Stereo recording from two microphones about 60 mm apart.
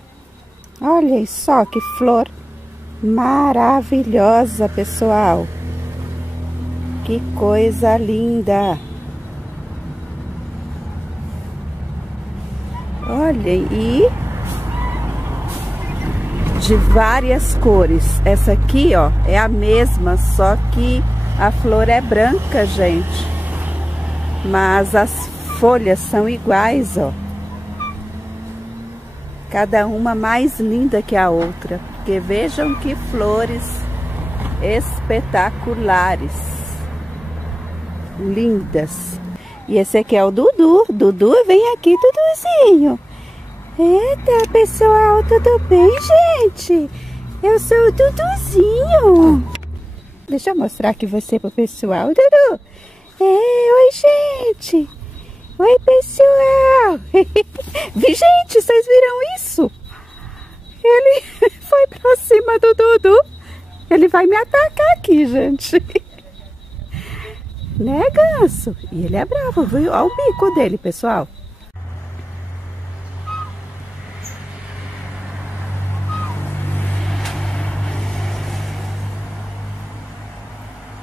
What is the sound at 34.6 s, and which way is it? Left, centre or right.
Speech, centre.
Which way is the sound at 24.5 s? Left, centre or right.
Centre.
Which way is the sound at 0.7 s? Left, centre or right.
Centre.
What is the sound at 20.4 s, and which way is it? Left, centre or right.
Speech, centre.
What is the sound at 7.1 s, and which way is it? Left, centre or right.
Speech, centre.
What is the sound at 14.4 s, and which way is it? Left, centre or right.
Vehicle, right.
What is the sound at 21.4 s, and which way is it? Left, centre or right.
Speech, centre.